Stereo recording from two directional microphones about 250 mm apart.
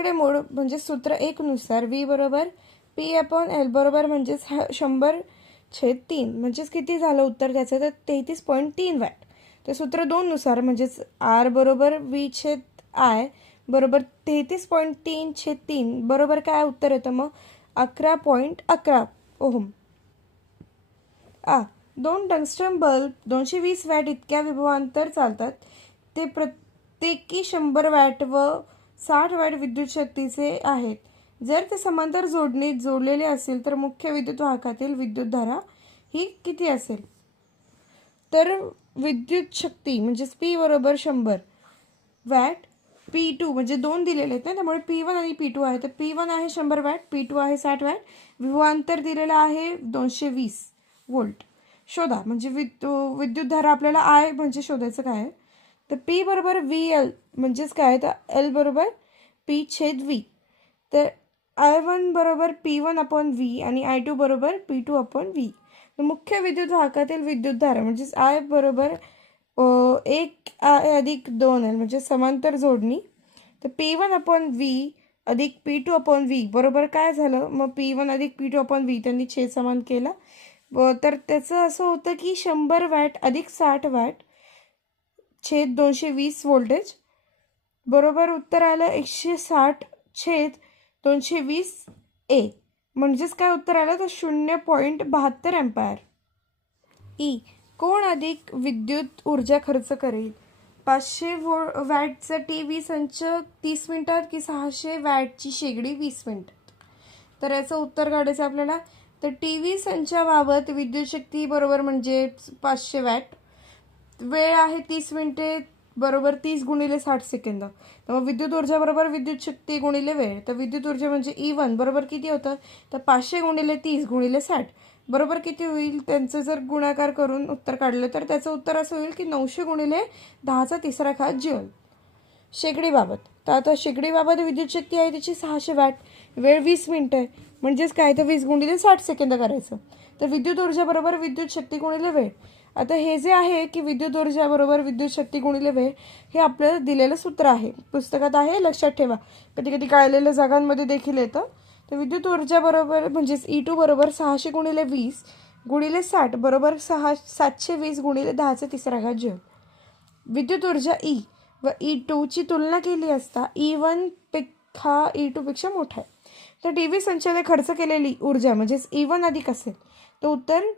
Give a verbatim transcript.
मोड म्हणजे सूत्र एक नुसार व्ही बरोबर पी अपॉन एल बरोबर म्हणजेच शंभर छेद तीन म्हणजेच किती झालं उत्तर त्याचं तर तेहतीस पॉईंट तीन वॅट. तर सूत्र दोन नुसार म्हणजेच आर बरोबर व्ही छेद आय बरोबर तेहतीस पॉईंट तीन छेद तीन बरोबर काय उत्तर येतं मग अकरा पॉईंट अकरा ओहम. आ दोन टंगस्टन बल्ब दोनशे वीस वॅट इतक्या विभवांतर चालतात. ते प्रत्येकी शंभर वॅट व साठ वॅट विद्युत शक्तीचे आहेत. जर ते समांतर जोडणीत जोडलेले असेल तर मुख्य विद्युत वाहकातील विद्युतधारा ही किती असेल. तर विद्युत शक्ती म्हणजेच पी बरोबर शंभर वॅट पी टू म्हणजे दोन दिलेले आहेत ना त्यामुळे पी वन आणि पी टू आहे. तर पी वन आहे शंभर वॅट पी टू आहे साठ वॅट. विभवांतर दिलेलं आहे दोनशे वीस वोल्ट. शोधा म्हणजे विद्यु विद्युतधारा आपल्याला आय म्हणजे शोधायचं काय आहे तर पी बरोबर व्ही एल म्हणजेच काय तर एल बरोबर पी छेद व्ही. तर आय वन बरोबर पी वन अपॉन व्ही आणि आय टू बरोबर पी टू अपॉन व्ही. तर मुख्य विद्युत वाहकातील विद्युतधारा म्हणजेच आय बरोबर एक आय अधिक दोन एल म्हणजे समांतर जोडणी. तर पी वन अपॉन व्ही अधिक पी टू अपॉन व्ही बरोबर काय झालं मग पी वन अधिक पी टू अपॉन व्ही त्यांनी छेद समान केला. तर त्याचं असं होतं की शंभर वॅट अधिक साठ वॅट छेद दोनशे वीस वोल्टेज बरोबर उत्तर आलं एकशे साठ छेद दोनशे वीस ए म्हणजेच काय उत्तर आलं तर शून्य पॉईंट बहात्तर एम्पायर. ई कोण अधिक विद्युत ऊर्जा खर्च करेल पाचशे वो वॅटचा टी व्ही संच तीस मिनिटात की सहाशे वॅटची शेगडी वीस मिनिटात. तर याचं उत्तर काढायचं आपल्याला. तर टी व्ही संचाबाबत विद्युत शक्ती बरोबर म्हणजे पाचशे वॅट वेळ आहे तीस मिनिटे बरोबर तीस गुणिले साठ सेकंद. तर मग विद्युत ऊर्जा बरोबर विद्युत शक्ती गुणिले वेळ. तर विद्युत ऊर्जा म्हणजे ई वन बरोबर किती होतं तर पाचशे गुणिले तीस गुणिले साठ बरोबर किती होईल त्यांचं जर गुणाकार करून उत्तर काढलं तर त्याचं उत्तर असं होईल की नऊशे गुणिले दहाचा तिसरा घात जूल. शेगडीबाबत तर आता शेगडीबाबत विद्युत शक्ती आहे त्याची सहाशे वॅट वेळ वीस मिनिटं आहे म्हणजेच काय तर वीस गुणिले साठ सेकंद करायचं. तर विद्युत ऊर्जा बरोबर विद्युत शक्ती गुणिले वेळ. आता हे जे आहे की विद्युत ऊर्जा बरोबर विद्युत शक्ती गुणिले वेळ हे आपल्याला दिलेलं सूत्र आहे पुस्तकात आहे लक्षात ठेवा. कधी कधी कळलेल्या जागांमध्ये देखील येतं. तर विद्युत ऊर्जा बरोबर म्हणजेच ई टू बरोबर सहाशे गुणिले वीस गुणिले साठ बरोबर सहा सातशे वीस गुणिले दहाचा तिसरा घात जूल. विद्युत ऊर्जा ई व ई टूची तुलना केली असता ई वन पे हा ई टूपेक्षा मोठा आहे. तर टी व्ही संचाने खर्च केलेली ऊर्जा म्हणजेच ई वन अधिक असेल तर उत्तर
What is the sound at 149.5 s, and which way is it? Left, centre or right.
Speech, centre.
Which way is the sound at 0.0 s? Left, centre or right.
Left.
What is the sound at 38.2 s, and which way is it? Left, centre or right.
A woman's voice, left.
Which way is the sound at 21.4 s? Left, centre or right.
Left.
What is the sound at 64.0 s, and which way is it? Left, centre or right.
Speech, left.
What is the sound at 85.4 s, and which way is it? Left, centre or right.
Speech, left.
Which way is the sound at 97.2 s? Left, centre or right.
Left.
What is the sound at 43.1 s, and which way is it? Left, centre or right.
Speech, left.